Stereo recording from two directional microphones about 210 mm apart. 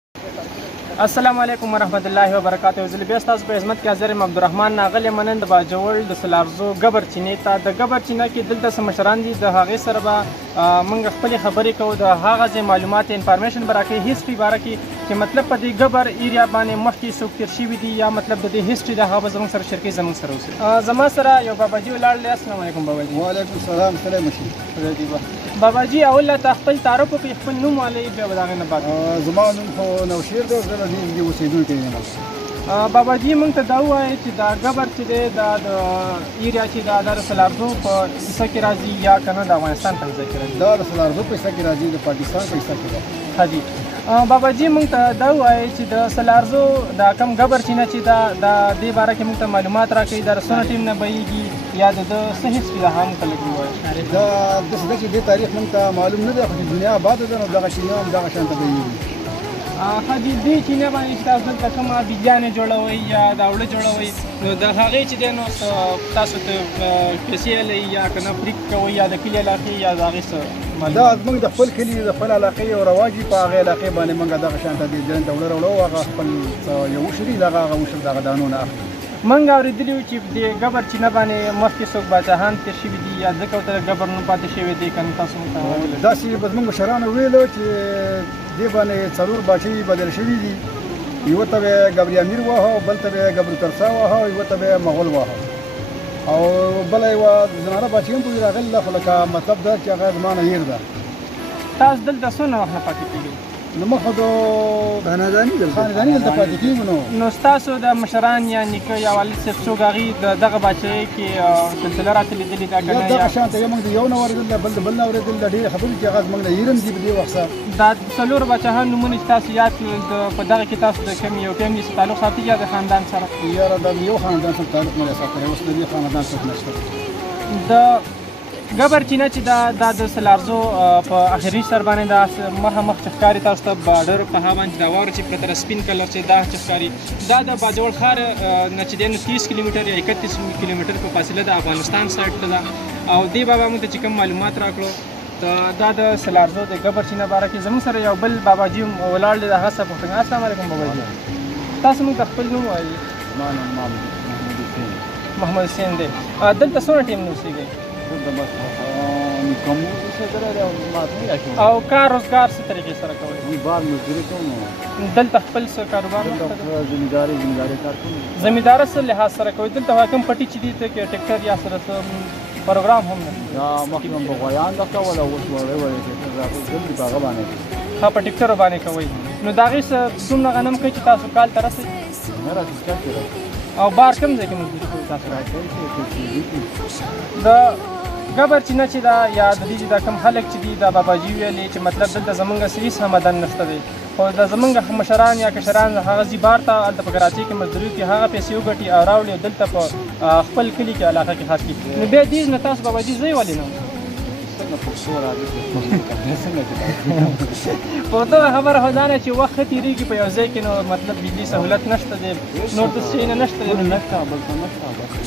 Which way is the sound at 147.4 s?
15° left (ahead or behind).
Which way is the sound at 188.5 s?
15° left (ahead or behind).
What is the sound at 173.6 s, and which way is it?
Speech, 20° left (ahead or behind).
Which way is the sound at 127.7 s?
Centre (ahead or behind).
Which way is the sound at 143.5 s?
45° left (ahead or behind).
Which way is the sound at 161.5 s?
Centre (ahead or behind).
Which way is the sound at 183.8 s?
Centre (ahead or behind).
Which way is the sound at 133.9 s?
45° left (ahead or behind).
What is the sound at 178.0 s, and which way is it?
Speech, centre (ahead or behind).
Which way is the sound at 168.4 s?
Centre (ahead or behind).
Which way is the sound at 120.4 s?
Centre (ahead or behind).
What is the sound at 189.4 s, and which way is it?
Speech, centre (ahead or behind).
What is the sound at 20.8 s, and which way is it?
Speech, 5° right (ahead or behind).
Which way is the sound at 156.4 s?
Centre (ahead or behind).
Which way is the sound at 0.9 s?
20° left (ahead or behind).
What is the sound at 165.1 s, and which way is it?
Speech, centre (ahead or behind).